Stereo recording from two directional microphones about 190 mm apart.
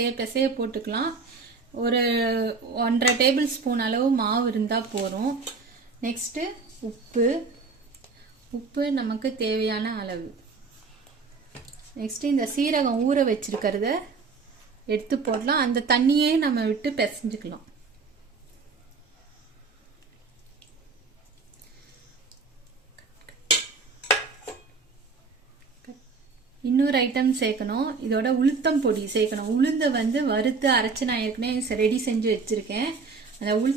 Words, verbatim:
பிசைய போட்டுக்கலாம். ஒரு ஒன்றரை டேபிள் ஸ்பூன் அளவு மாவு இருந்தால் போதும். நெக்ஸ்ட்டு உப்பு உப்பு நமக்கு தேவையான அளவு. நெக்ஸ்ட்டு இந்த சீரகம் ஊற வச்சிருக்கிறத எடுத்து போடலாம். அந்த தண்ணியே நம்ம விட்டு பிசைஞ்சுக்கலாம். இன்னொரு ஐட்டம் சேர்க்கணும். இதோட உளுத்தம் பொடி சேர்க்கணும். உளுந்தை வந்து வறுத்து அரைச்சு நான் ஏற்கனவே ரெடி செஞ்சு வச்சிருக்கேன். அந்த உளுத்தம்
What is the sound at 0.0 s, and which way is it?
A woman's voice, 55° right (ahead or behind).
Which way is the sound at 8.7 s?
55° right (ahead or behind).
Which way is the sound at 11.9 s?
50° right (ahead or behind).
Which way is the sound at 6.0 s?
45° right (ahead or behind).